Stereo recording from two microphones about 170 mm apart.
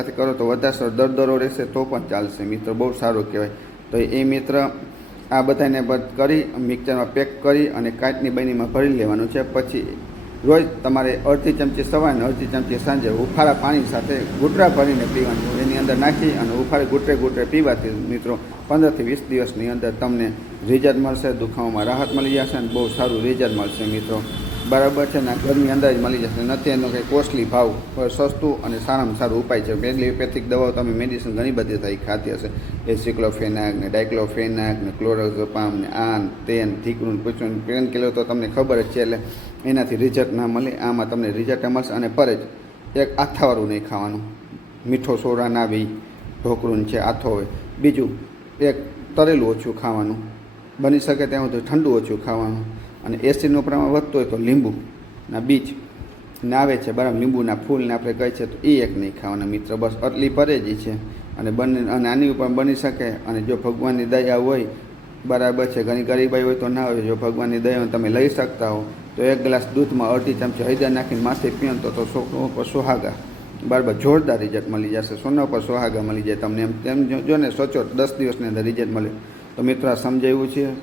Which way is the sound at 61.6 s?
15° right (ahead or behind).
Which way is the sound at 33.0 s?
15° right (ahead or behind).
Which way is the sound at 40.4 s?
10° right (ahead or behind).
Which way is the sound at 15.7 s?
15° right (ahead or behind).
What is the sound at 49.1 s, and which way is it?
A man's voice, 15° right (ahead or behind).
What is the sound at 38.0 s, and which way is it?
A man's voice, 15° right (ahead or behind).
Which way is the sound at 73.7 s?
10° right (ahead or behind).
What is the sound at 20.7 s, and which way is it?
A man's voice, 15° right (ahead or behind).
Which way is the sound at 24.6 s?
15° right (ahead or behind).